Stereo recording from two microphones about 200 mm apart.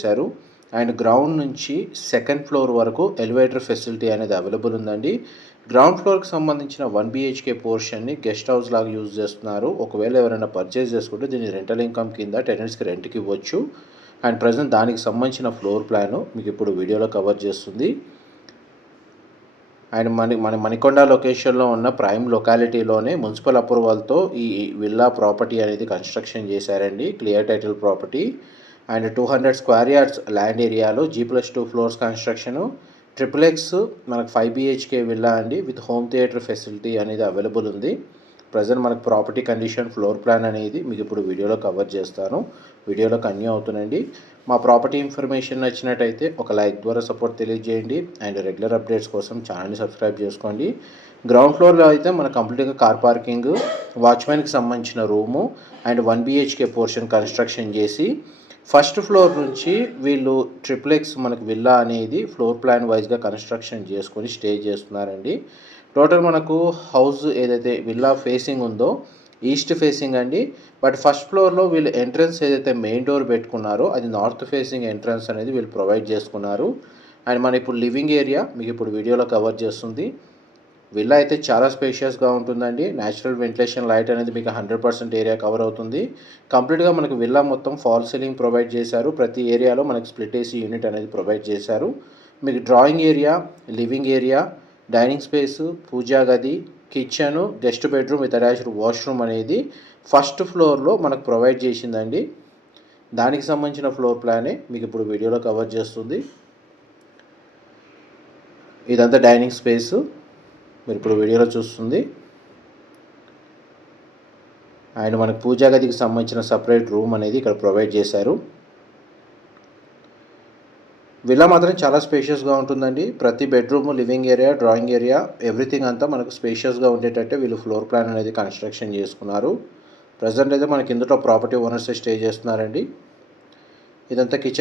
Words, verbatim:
చేశారు. And ground నుంచి second floor వరకు ఎలివేటర్ ఫెసిలిటీ అనేది అవైలబుల్ ఉందండి. గ్రౌండ్ ఫ్లోర్కి సంబంధించిన వన్ బిహెచ్కే పోర్షన్ని గెస్ట్ హౌస్ లాగా యూజ్ చేస్తున్నారు. ఒకవేళ ఎవరైనా పర్చేజ్ చేసుకుంటే దీన్ని రెంటల్ ఇన్కమ్ కింద టెనెంట్స్కి రెంట్కి ఇవ్వచ్చు. అండ్ ప్రజెంట్ దానికి సంబంధించిన ఫ్లోర్ ప్లాను మీకు ఇప్పుడు వీడియోలో కవర్ చేస్తుంది. అండ్ మన మన మణికొండ లొకేషన్లో ఉన్న ప్రైమ్ లొకాలిటీలోనే మున్సిపల్ అప్రూవల్తో ఈ విల్లా ప్రాపర్టీ అనేది కన్స్ట్రక్షన్ చేశారండి. Clear title property. And two hundred square yards land ఏరియాలో G plus two floors construction. Triple X మనకు ఫైవ్ బిహెచ్కే విల్లా అండి విత్ హోమ్ థియేటర్ ఫెసిలిటీ అనేది అవైలబుల్ ఉంది. ప్రజెంట్ మనకు ప్రాపర్టీ కండిషన్ ఫ్లోర్ ప్లాన్ అనేది మీకు ఇప్పుడు వీడియోలో కవర్ చేస్తాను. వీడియోలో కంటిన్యూ అవుతుందండి. మా ప్రాపర్టీ ఇన్ఫర్మేషన్ నచ్చినట్టయితే ఒక లైక్ ద్వారా సపోర్ట్ తెలియజేయండి. అండ్ రెగ్యులర్ అప్డేట్స్ కోసం ఛానల్ని సబ్స్క్రైబ్ చేసుకోండి. గ్రౌండ్ ఫ్లోర్లో అయితే మన కంప్లీట్గా కార్ పార్కింగ్, వాచ్మెన్కి సంబంధించిన room and one BHK portion construction చేసి ఫస్ట్ ఫ్లోర్ నుంచి వీళ్ళు ట్రిపుల్ ఎక్స్ మనకు విల్లా అనేది ఫ్లోర్ ప్లాన్ వైజ్గా కన్స్ట్రక్షన్ చేసుకొని స్టే చేస్తున్నారండి. టోటల్ మనకు హౌస్ ఏదైతే విల్లా ఫేసింగ్ ఉందో ఈస్ట్ ఫేసింగ్ అండి. బట్ ఫస్ట్ ఫ్లోర్లో వీళ్ళు ఎంట్రన్స్ ఏదైతే మెయిన్ డోర్ పెట్టుకున్నారో అది నార్త్ ఫేసింగ్ ఎంట్రన్స్ అనేది వీళ్ళు ప్రొవైడ్ చేసుకున్నారు. అండ్ మన ఇప్పుడు లివింగ్ ఏరియా మీకు ఇప్పుడు వీడియోలో కవర్ చేస్తుంది. విల్లా అయితే చాలా స్పేషియస్గా ఉంటుందండి. న్యాచురల్ వెంటిలేషన్ లైట్ అనేది మీకు హండ్రెడ్ పర్సెంట్ ఏరియా కవర్ అవుతుంది. కంప్లీట్గా మనకు విల్లా మొత్తం ఫాల్ సీలింగ్ ప్రొవైడ్ చేశారు. ప్రతి ఏరియాలో మనకు స్ప్లిట్ ఏసీ యూనిట్ అనేది ప్రొవైడ్ చేశారు. మీకు drawing area, living area, dining space, పూజా గది, kitchen, guest bedroom with attached washroom అనేది ఫస్ట్ ఫ్లోర్లో మనకు ప్రొవైడ్ చేసిందండి. దానికి సంబంధించిన ఫ్లోర్ ప్లానే మీకు ఇప్పుడు వీడియోలో కవర్ చేస్తుంది. ఇదంతా డైనింగ్ స్పేసు మీరు ఇప్పుడు వీడియోలో చూస్తుంది. అండ్ మనకు పూజా గదికి సంబంధించిన సపరేట్ రూమ్ అనేది ఇక్కడ ప్రొవైడ్ చేశారు. విల్లా మాత్రం చాలా స్పేషియస్గా ఉంటుందండి. ప్రతి bedroom, living area, drawing area everything అంతా మనకు స్పేషియస్గా ఉండేటట్టే వీళ్ళు ఫ్లోర్ ప్లాన్ అనేది కన్స్ట్రక్షన్ చేసుకున్నారు. ప్రజెంట్ అయితే మనకి ఇందులో ప్రాపర్టీ ఓనర్స్ స్టే చేస్తున్నారండి. ఇదంతా కిచెన్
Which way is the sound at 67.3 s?
15° right (ahead or behind).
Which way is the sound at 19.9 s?
20° right (ahead or behind).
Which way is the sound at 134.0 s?
20° right (ahead or behind).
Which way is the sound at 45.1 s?
20° right (ahead or behind).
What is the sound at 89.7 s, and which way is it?
Speech, 20° right (ahead or behind).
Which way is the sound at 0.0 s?
15° right (ahead or behind).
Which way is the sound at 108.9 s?
20° right (ahead or behind).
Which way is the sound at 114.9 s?
15° right (ahead or behind).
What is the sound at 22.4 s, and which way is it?
Speech, 20° right (ahead or behind).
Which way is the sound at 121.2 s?
20° right (ahead or behind).